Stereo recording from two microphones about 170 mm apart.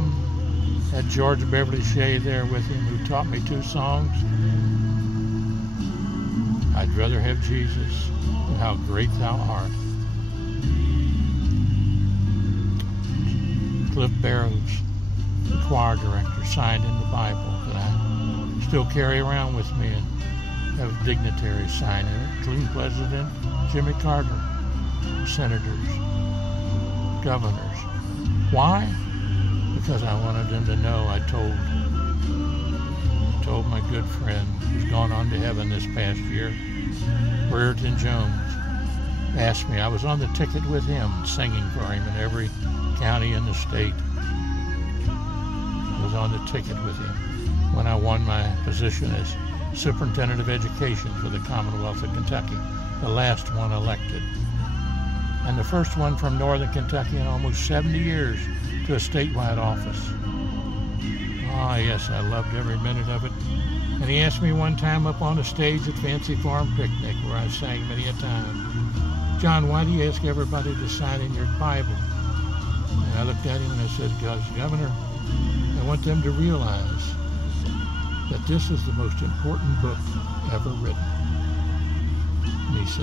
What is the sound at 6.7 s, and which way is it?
Speech, 20° right (ahead or behind).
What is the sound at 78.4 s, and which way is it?
Speech, 20° right (ahead or behind).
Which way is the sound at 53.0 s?
15° right (ahead or behind).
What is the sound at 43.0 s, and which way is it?
Speech, 15° right (ahead or behind).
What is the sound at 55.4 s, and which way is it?
Speech, 15° right (ahead or behind).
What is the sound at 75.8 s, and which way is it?
Speech, 20° right (ahead or behind).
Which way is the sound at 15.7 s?
20° right (ahead or behind).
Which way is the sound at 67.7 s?
20° right (ahead or behind).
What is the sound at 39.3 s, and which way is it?
Speech, 15° right (ahead or behind).